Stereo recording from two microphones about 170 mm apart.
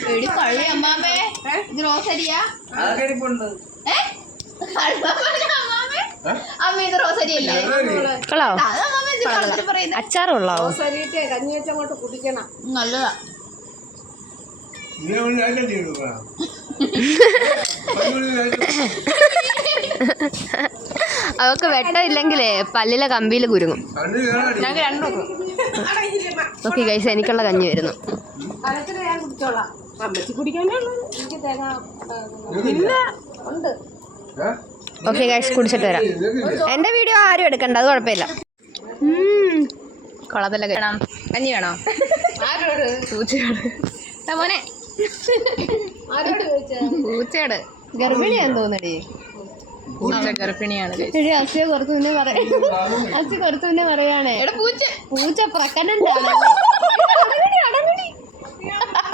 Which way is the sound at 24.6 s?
5° left (ahead or behind).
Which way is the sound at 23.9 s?
65° right (ahead or behind).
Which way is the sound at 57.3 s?
50° right (ahead or behind).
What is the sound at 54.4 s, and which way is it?
A woman's voice, 35° left (ahead or behind).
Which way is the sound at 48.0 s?
45° right (ahead or behind).